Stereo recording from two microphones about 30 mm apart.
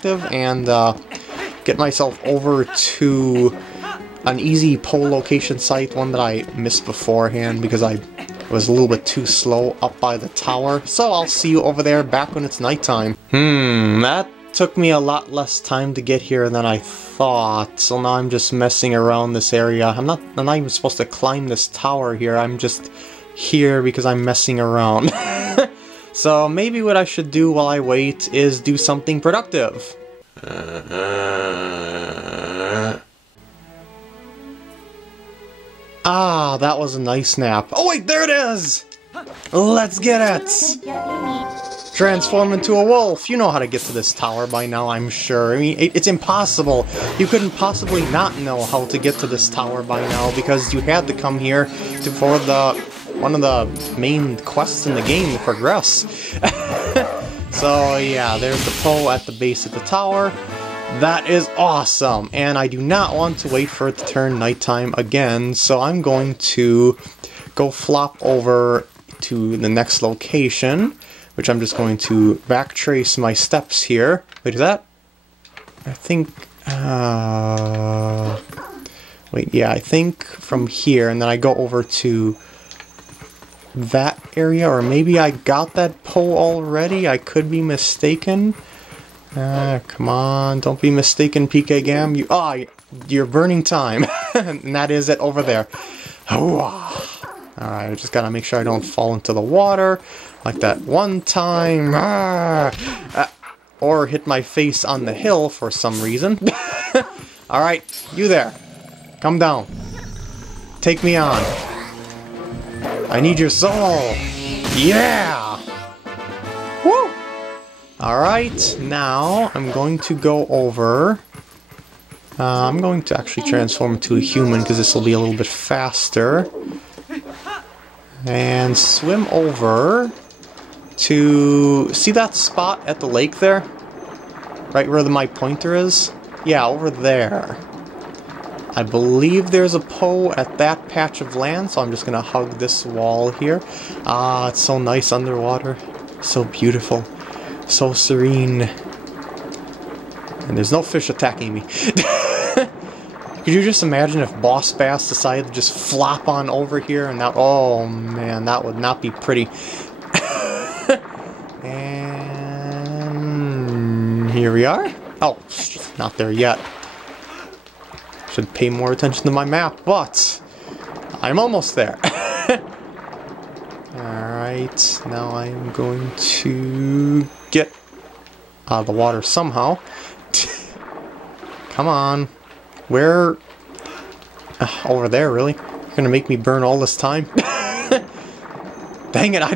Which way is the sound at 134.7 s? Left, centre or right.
Right.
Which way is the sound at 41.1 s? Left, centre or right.
Centre.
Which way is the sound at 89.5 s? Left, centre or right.
Centre.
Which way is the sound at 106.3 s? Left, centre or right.
Right.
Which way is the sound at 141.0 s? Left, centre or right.
Right.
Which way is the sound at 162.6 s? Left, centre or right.
Right.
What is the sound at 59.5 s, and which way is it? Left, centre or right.
Speech, right.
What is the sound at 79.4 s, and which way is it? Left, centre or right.
Speech, right.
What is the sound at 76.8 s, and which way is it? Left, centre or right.
Mantra, right.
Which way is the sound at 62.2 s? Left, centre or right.
Right.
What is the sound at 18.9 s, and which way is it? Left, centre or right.
Speech, right.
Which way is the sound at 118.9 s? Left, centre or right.
Right.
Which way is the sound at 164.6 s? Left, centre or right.
Right.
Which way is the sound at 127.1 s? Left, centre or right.
Centre.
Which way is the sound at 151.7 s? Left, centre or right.
Right.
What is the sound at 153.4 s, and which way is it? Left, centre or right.
Speech, right.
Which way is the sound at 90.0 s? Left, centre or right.
Right.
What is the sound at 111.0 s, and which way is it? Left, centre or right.
Speech, centre.